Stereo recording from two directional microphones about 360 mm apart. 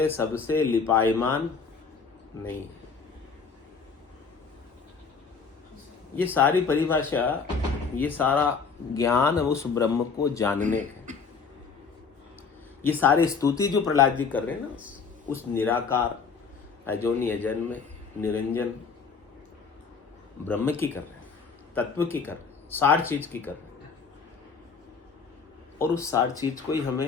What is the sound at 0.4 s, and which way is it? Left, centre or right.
Speech, centre.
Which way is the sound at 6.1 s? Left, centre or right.
Centre.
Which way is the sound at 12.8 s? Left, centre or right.
Centre.